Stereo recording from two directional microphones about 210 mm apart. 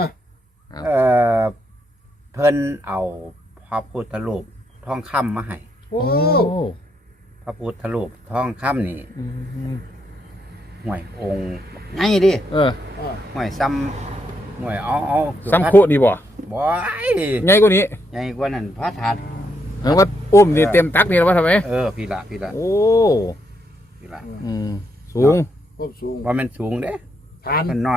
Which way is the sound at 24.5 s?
15° left (ahead or behind).